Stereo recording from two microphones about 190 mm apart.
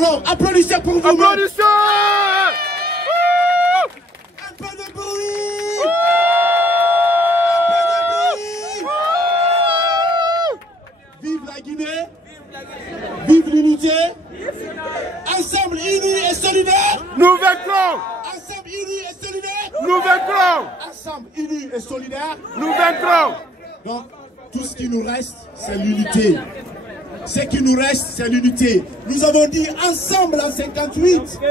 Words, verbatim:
Bon, applaudissez pour vous. Applaudissez. Un peu de bruit. Un peu de bruit. Vive la Guinée. Vive l'unité. Ensemble unis et solidaires. Nous vaincrons. Ensemble unis et solidaires. Nous vaincrons. Ensemble unis et solidaires. Nous vaincrons. Donc, tout ce qui nous reste, c'est l'unité. Ce qui nous reste, c'est l'unité. Nous avons dit ensemble en cinquante-huit.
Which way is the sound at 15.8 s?
35° right (ahead or behind).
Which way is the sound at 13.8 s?
35° right (ahead or behind).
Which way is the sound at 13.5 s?
20° right (ahead or behind).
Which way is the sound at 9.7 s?
25° right (ahead or behind).